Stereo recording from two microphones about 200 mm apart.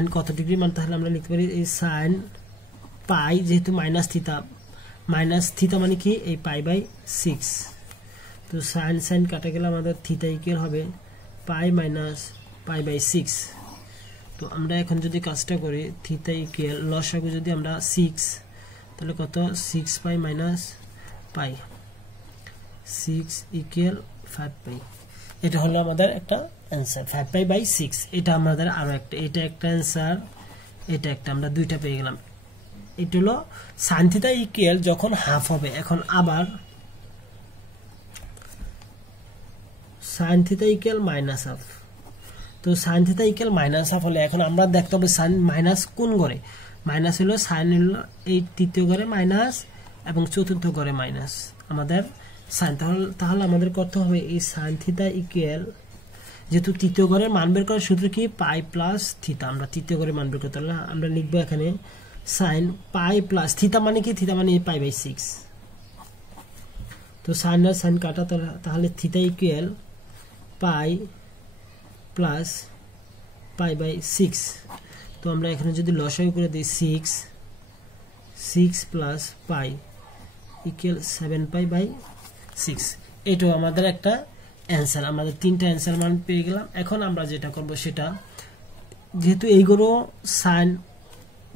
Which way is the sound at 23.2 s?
50° left (ahead or behind).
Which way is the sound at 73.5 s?
45° left (ahead or behind).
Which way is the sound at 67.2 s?
45° left (ahead or behind).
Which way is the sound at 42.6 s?
50° left (ahead or behind).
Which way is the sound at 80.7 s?
50° left (ahead or behind).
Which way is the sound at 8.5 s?
45° left (ahead or behind).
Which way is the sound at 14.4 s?
50° left (ahead or behind).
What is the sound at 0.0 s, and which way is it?
Speech, 55° left (ahead or behind).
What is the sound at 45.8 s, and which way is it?
Speech, 45° left (ahead or behind).